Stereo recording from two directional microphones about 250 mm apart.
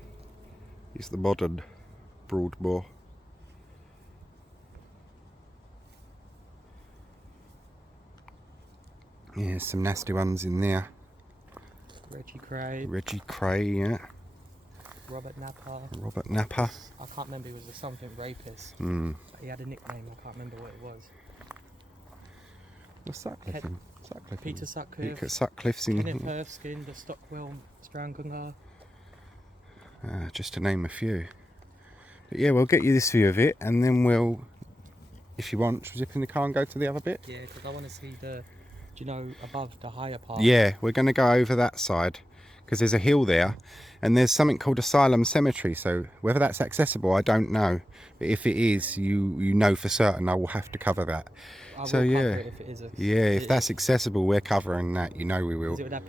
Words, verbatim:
is the botted brood boar. Yeah, some nasty ones in there. Reggie Cray. Reggie Cray, yeah. Robert Napper. Robert Napper. I can't remember, he was a something rapist. Mm. He had a nickname, I can't remember what it was. What's Sutcliffe? Ken Sutcliffe Peter Sutcliffe. Peter Sutcliffe's in here. Kenneth Erskine, the Stockwell Strangler. Ah, just to name a few. But yeah, we'll get you this view of it, and then we'll, if you want, zip in the car and go to the other bit. Yeah, because I want to see the, do you know, above the higher part. Yeah, we're going to go over that side, because there's a hill there, and there's something called Asylum Cemetery, so whether that's accessible, I don't know. But if it is, you you know for certain I will have to cover that. I so will yeah, cover it if it is a, yeah, if it that's is. accessible, we're covering that. You know we will. Is it with that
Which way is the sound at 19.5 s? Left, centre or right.
Right.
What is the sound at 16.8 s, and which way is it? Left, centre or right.
Speech, centre.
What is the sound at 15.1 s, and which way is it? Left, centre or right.
Speech, right.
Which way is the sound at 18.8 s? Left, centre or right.
Centre.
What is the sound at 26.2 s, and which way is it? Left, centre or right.
Speech, right.